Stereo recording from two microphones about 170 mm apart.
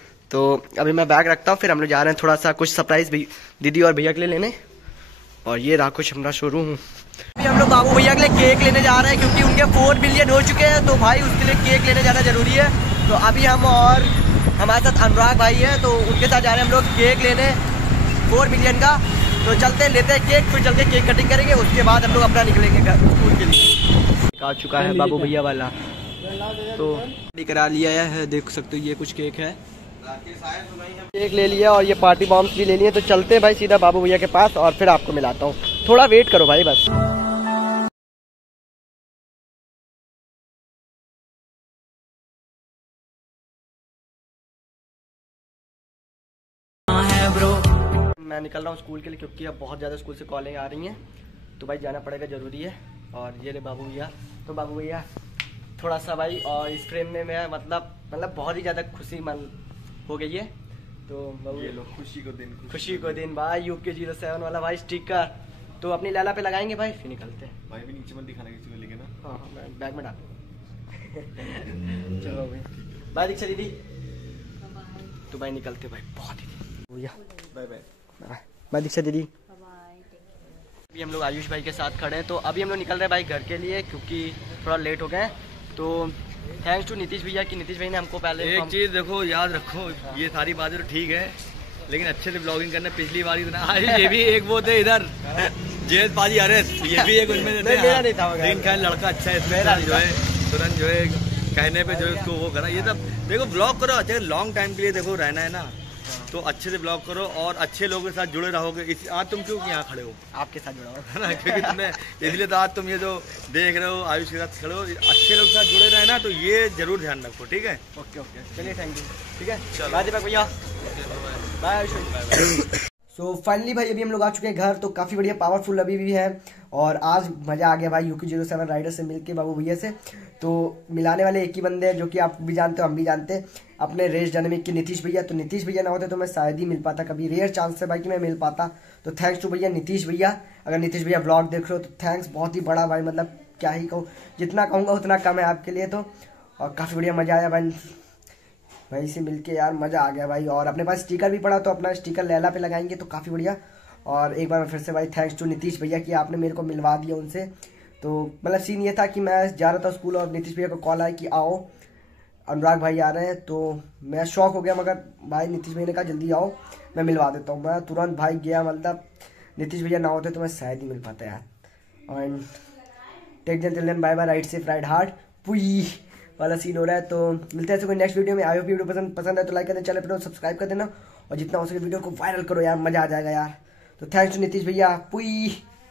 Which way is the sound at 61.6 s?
20° right (ahead or behind).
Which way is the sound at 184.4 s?
40° left (ahead or behind).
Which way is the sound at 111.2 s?
20° right (ahead or behind).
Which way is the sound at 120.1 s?
15° left (ahead or behind).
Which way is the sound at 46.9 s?
Centre (ahead or behind).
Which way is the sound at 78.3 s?
15° left (ahead or behind).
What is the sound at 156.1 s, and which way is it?
Speech, 45° left (ahead or behind).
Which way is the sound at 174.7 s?
40° left (ahead or behind).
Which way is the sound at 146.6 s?
40° left (ahead or behind).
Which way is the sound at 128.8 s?
45° left (ahead or behind).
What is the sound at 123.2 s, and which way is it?
Speech, centre (ahead or behind).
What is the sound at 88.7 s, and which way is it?
A man's voice, 20° right (ahead or behind).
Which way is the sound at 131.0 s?
45° left (ahead or behind).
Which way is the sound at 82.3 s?
25° left (ahead or behind).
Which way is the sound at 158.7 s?
40° left (ahead or behind).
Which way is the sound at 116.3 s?
15° right (ahead or behind).